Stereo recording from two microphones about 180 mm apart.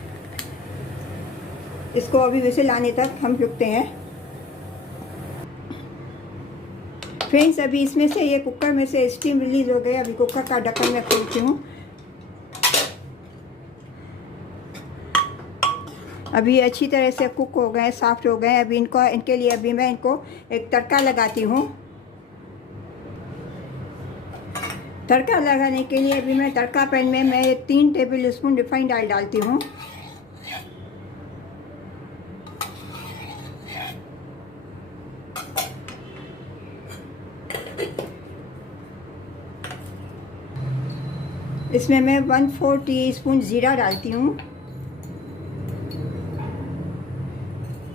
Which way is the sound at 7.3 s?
45° left (ahead or behind).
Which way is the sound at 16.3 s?
65° left (ahead or behind).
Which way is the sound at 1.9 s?
35° left (ahead or behind).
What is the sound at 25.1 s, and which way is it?
Speech, 50° left (ahead or behind).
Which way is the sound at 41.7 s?
40° left (ahead or behind).